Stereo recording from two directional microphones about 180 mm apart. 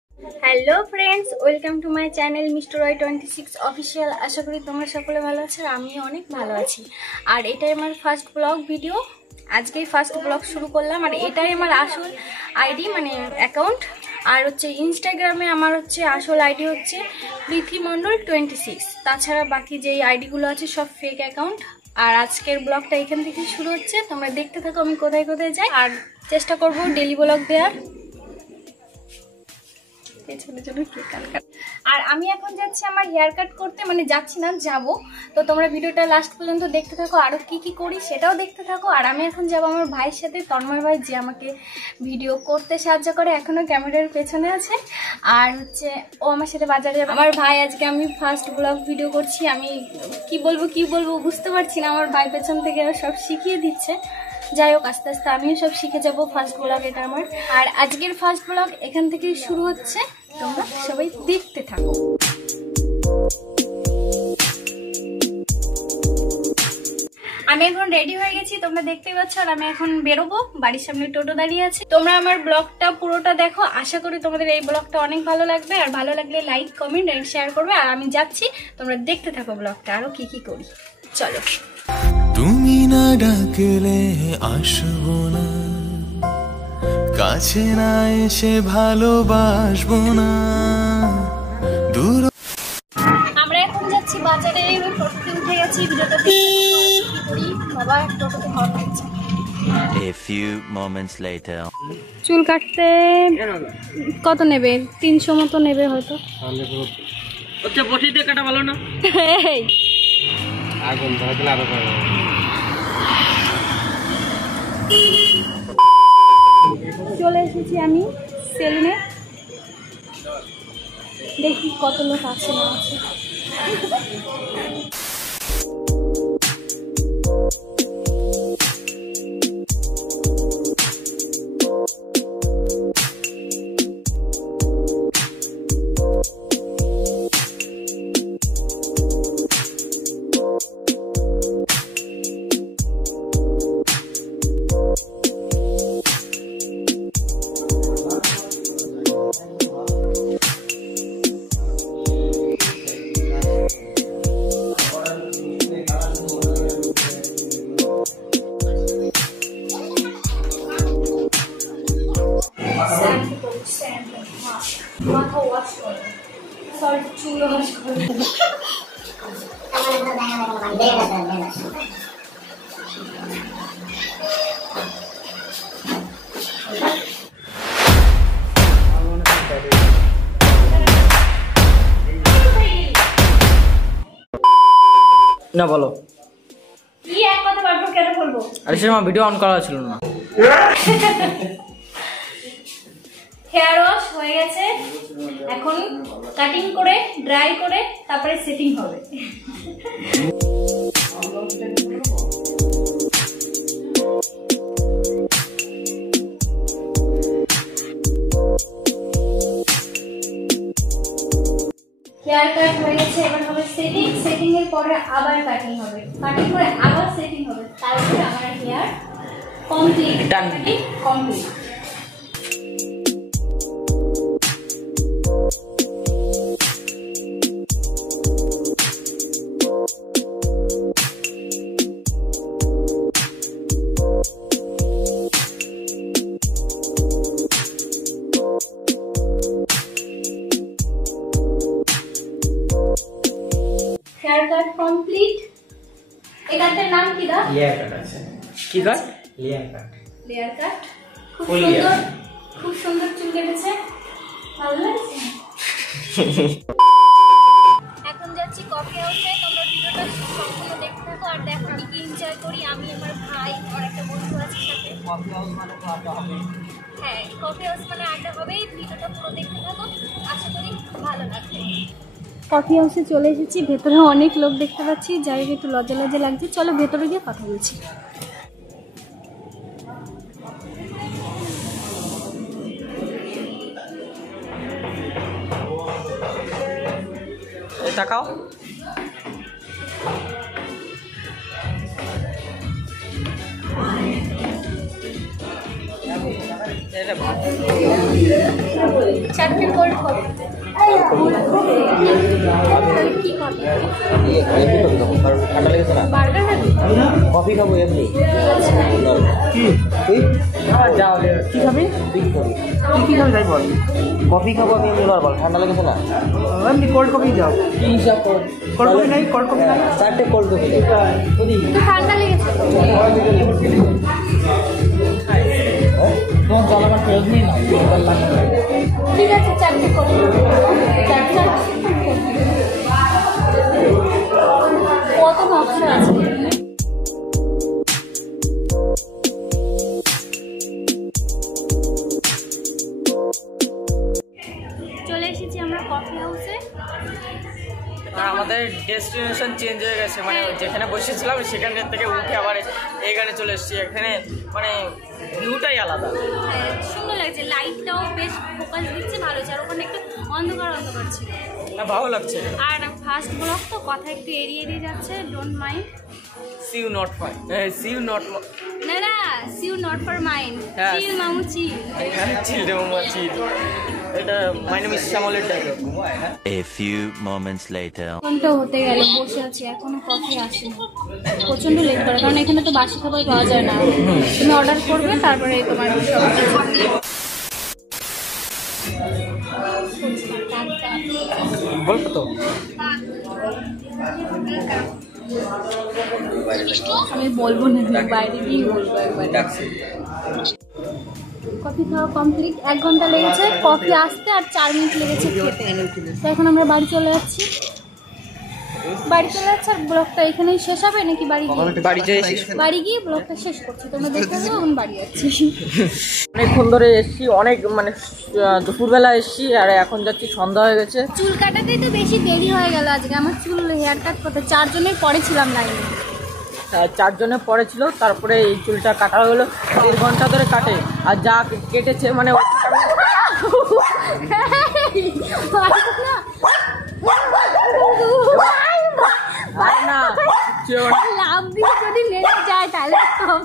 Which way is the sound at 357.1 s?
10° left (ahead or behind).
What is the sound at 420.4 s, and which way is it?
Speech, 5° right (ahead or behind).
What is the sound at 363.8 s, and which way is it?
Speech, 15° right (ahead or behind).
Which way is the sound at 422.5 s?
5° left (ahead or behind).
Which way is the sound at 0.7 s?
5° right (ahead or behind).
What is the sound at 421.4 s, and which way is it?
Speech, 45° left (ahead or behind).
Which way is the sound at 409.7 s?
20° right (ahead or behind).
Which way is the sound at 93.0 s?
Centre (ahead or behind).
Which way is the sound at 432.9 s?
15° left (ahead or behind).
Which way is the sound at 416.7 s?
Centre (ahead or behind).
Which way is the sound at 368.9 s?
10° left (ahead or behind).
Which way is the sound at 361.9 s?
20° right (ahead or behind).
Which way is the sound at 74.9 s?
5° right (ahead or behind).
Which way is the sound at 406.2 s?
25° right (ahead or behind).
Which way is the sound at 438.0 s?
20° left (ahead or behind).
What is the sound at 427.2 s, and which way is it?
Speech, 10° right (ahead or behind).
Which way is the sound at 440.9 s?
20° left (ahead or behind).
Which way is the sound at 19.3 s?
10° right (ahead or behind).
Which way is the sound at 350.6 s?
20° right (ahead or behind).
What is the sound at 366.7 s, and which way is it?
Speech, 10° right (ahead or behind).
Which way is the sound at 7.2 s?
10° right (ahead or behind).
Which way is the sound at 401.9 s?
20° right (ahead or behind).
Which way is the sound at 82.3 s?
Centre (ahead or behind).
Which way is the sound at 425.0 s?
30° right (ahead or behind).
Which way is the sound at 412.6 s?
30° right (ahead or behind).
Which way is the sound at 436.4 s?
35° left (ahead or behind).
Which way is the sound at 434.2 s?
5° right (ahead or behind).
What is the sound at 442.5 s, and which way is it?
Speech, 5° left (ahead or behind).